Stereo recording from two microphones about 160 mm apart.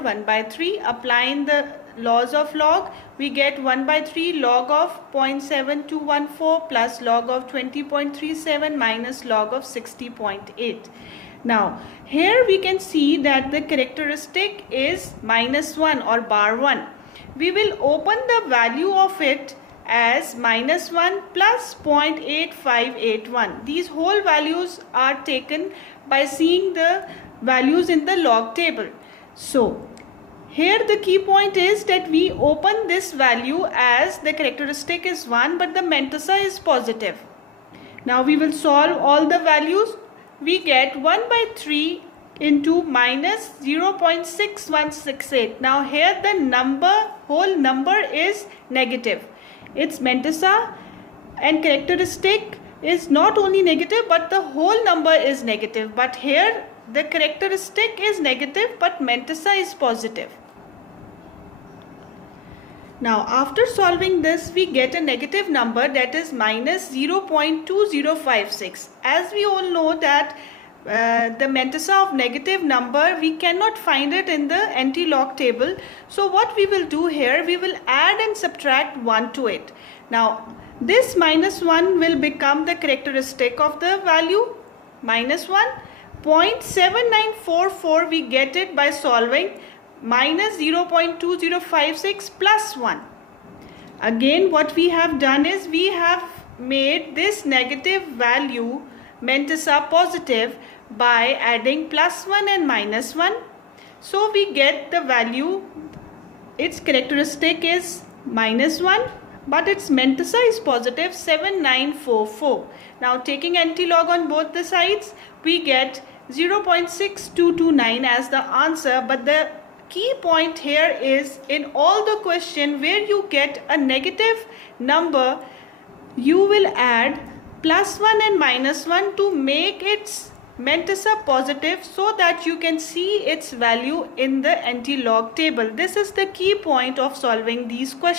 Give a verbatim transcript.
one by three. Applying the laws of log, we get one by three log of zero point seven two one four plus log of twenty point three seven minus log of sixty point eight. Now here we can see that the characteristic is minus one or bar one. We will open the value of it as minus one plus zero point eight five eight one. These whole values are taken by seeing the values in the log table. So here the key point is that we open this value as the characteristic is one but the mantissa is positive. Now we will solve all the values. We get one by three into minus zero point six one six eight. Now here the number, whole number is negative. Its mantissa and characteristic is not only negative but the whole number is negative. But here the characteristic is negative but mantissa is positive. Now after solving this, we get a negative number, that is minus zero point two zero five six. As we all know that uh, the mantissa of negative number, we cannot find it in the anti-log table. So what we will do here, we will add and subtract one to it. Now this minus one will become the characteristic of the value minus one. zero point seven nine four four we get it by solving minus zero point two zero five six plus one. Again what we have done is we have made this negative value mantissa positive by adding plus one and minus one. So we get the value, its characteristic is minus one but its mantissa is positive seven nine four four. Now taking anti-log on both the sides, we get zero point six two two nine as the answer. But the key point here is in all the question where you get a negative number, you will add plus one and minus one to make its mantissa positive so that you can see its value in the anti-log table. This is the key point of solving these questions.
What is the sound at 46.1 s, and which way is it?
A woman's voice, 55° left (ahead or behind).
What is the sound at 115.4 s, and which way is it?
A woman's voice, 60° left (ahead or behind).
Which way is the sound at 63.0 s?
50° left (ahead or behind).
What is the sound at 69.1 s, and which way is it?
A woman's voice, 60° left (ahead or behind).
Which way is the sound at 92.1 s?
50° left (ahead or behind).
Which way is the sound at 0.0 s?
50° left (ahead or behind).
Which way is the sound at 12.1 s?
50° left (ahead or behind).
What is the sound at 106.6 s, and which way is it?
A woman's voice, 60° left (ahead or behind).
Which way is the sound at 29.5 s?
65° left (ahead or behind).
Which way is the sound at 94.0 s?
60° left (ahead or behind).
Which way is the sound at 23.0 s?
60° left (ahead or behind).